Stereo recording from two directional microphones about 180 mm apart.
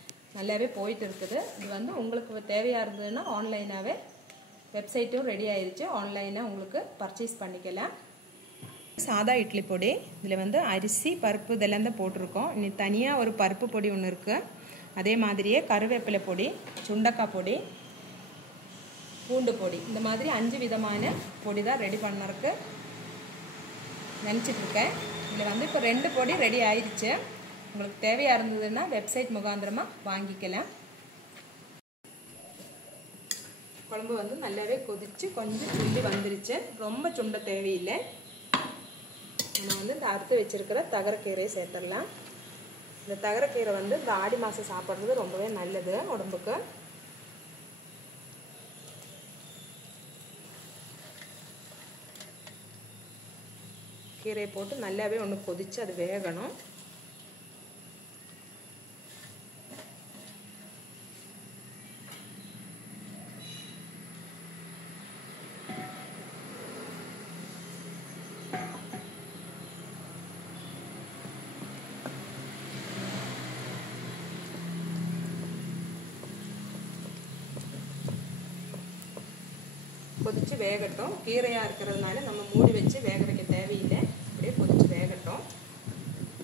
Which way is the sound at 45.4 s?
15° right (ahead or behind).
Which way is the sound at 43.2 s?
15° right (ahead or behind).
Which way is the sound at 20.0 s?
30° right (ahead or behind).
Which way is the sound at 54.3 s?
5° left (ahead or behind).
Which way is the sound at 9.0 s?
55° right (ahead or behind).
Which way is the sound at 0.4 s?
20° right (ahead or behind).